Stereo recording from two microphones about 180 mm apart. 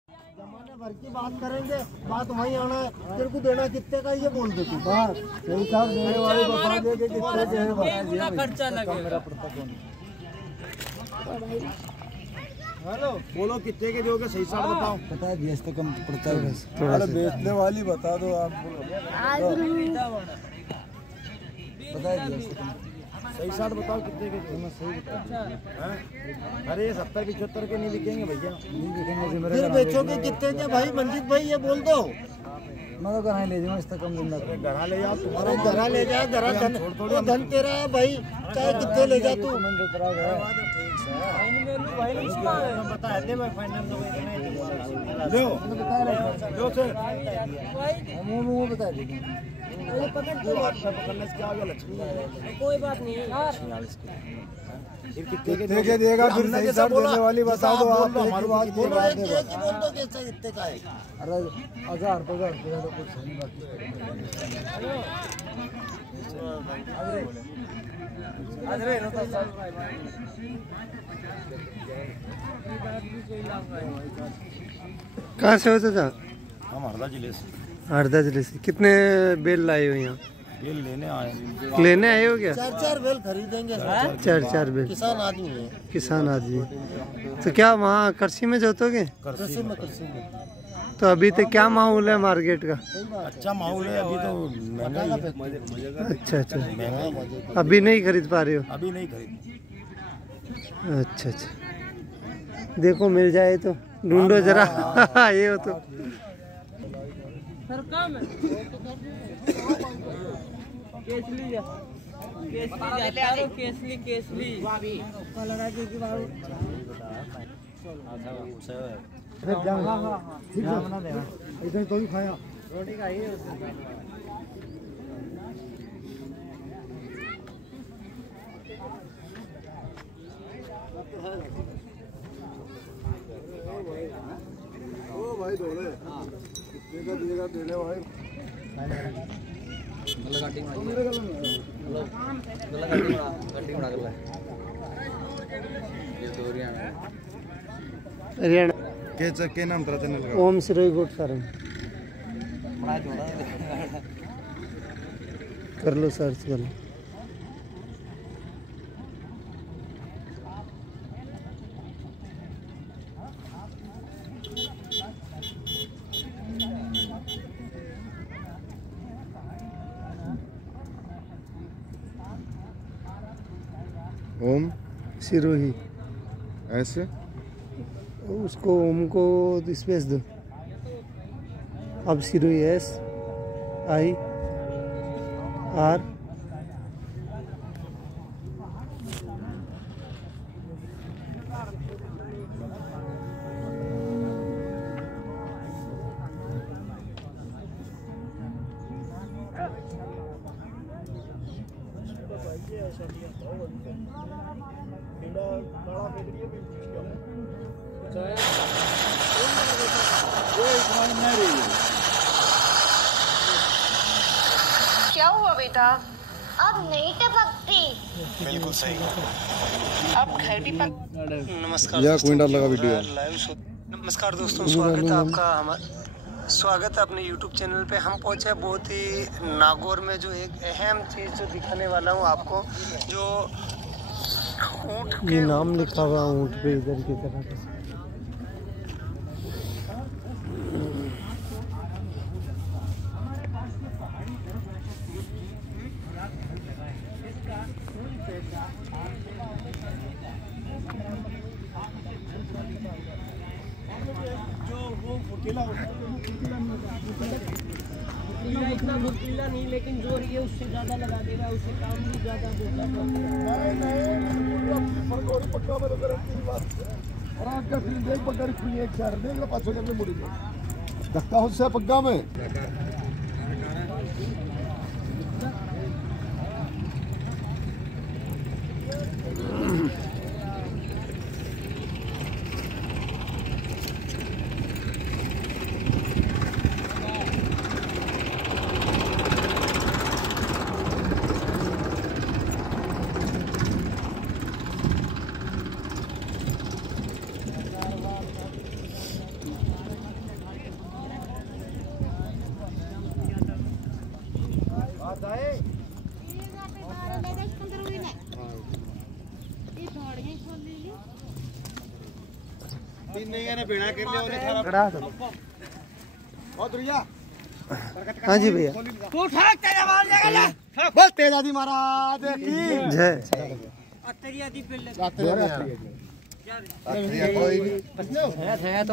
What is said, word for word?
जमाने भर की बात करेंगे, बात वहीं आना है। तेरे को देना कितने का ये बोल दे तू। बात सही साहब देने वाले बता दे कि कितने के है बात खर्चा लगेगा। हेलो बोलो कितने के दोगे सही साहब बताओ। पता है गैस तो कम पड़ता है। अरे बेचने वाली बता दो आप। पता है गैस तो कम सही साठ बताओ कितने के मैं सही बता। अरे ये सत्तर पिछहत्तर के नहीं बिकेंगे भैया, नहीं बिकेंगे। फिर बेचोगे कितने के भाई मंजीत भाई ये बोल दो। मैं तो घर ले जाऊँ इसका कम दिन घर ले जाओ। तुम्हारे घर ले जाए, घर धन धन तेरा है भाई, चाहे कितने ले जा तू। बता दे कोई बात नहीं देखे देगा। फिर सही साठ देने वाली बता दो आप। हमारी बात बोल रहे हैं कि बोल दो कैसा कितने का है। अरे हजार रुपये का तो कुछ नहीं बाकी। अरे ना तो सब कहाँ से होता था? हम हरदा जिले से। हरदा जिले से कितने बेल लाए हो यहाँ? बेल लेने आए। लेने आए हो क्या? चार चार बेल खरीदेंगे। चार चार बेल। किसान आदमी है। किसान आदमी तो क्या वहाँ कृषि में जोतोगे? कृषि में कृषि में। तो अभी तो क्या माहौल है मार्केट का? अच्छा माहौल है अभी तो महंगा। अच्छा अच्छा महंगा। अभी नहीं खरीद पा रहे हो? अभी नहीं खरीद। अच्छा अच्छा देखो मिल जाए तो ढूंढो जरा। ये हो तो सर काम है। केसली केसली केसली केसली इधर तो ही खाया रोटी खाई है। ओ भाई दोले देगा देगा देने भाई गला कटिंग हेलो गला कटिंग कटिंग बना कर ले। ये तो हरियाणा हरियाणा के के नाम तेरा चैनल का? ओम सिरोई गोट फार्म। बड़ा जोड़ा कर लो सर्च कर लो। ओम सिरोही ऐसे उसको ओम को स्पेस दो। अब सिरोही एस आई आर क्या हुआ बेटा? अब नहीं टपकती। बिल्कुल सही। अब घर भी पक। नमस्कार लगा वीडियो। नमस्कार दोस्तों, स्वागत है आपका हमारा स्वागत है अपने यूट्यूब चैनल पे। हम पहुंचे बहुत ही नागौर में, जो एक अहम चीज़ जो दिखाने वाला हूँ आपको, जो ऊँट के नाम लिखा हुआ ऊँट पे इधर की तरफ। इतना भुकीला नहीं, लेकिन जो ये उससे ज्यादा लगा देगा, उससे काम भी ज्यादा होगा। धक्का उससे पग्गा में हाँ जी भैया, बस तेज आदि महाराज जय।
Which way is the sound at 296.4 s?
30° right (ahead or behind).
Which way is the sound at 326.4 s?
75° left (ahead or behind).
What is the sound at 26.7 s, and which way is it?
Speech, 20° left (ahead or behind).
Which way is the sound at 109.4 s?
75° left (ahead or behind).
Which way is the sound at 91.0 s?
5° left (ahead or behind).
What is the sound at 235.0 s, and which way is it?
Speech, 10° left (ahead or behind).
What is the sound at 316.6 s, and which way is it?
Speech, 35° left (ahead or behind).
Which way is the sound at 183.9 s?
10° right (ahead or behind).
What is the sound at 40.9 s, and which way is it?
Speech, 45° left (ahead or behind).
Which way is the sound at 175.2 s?
20° right (ahead or behind).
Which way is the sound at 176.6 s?
50° right (ahead or behind).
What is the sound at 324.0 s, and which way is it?
Speech, 45° left (ahead or behind).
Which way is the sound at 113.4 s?
75° left (ahead or behind).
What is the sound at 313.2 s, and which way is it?
Speech, 40° left (ahead or behind).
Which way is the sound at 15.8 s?
30° right (ahead or behind).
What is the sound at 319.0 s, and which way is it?
Speech, 60° left (ahead or behind).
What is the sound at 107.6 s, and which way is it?
Speech, 75° right (ahead or behind).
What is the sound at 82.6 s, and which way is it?
Speech, 15° right (ahead or behind).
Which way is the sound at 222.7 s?
45° right (ahead or behind).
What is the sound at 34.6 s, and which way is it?
Speech, 40° left (ahead or behind).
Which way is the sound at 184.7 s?
30° left (ahead or behind).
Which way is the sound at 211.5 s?
60° right (ahead or behind).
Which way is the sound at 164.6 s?
30° left (ahead or behind).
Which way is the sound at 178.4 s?
15° right (ahead or behind).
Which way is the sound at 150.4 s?
15° right (ahead or behind).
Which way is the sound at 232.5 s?
45° right (ahead or behind).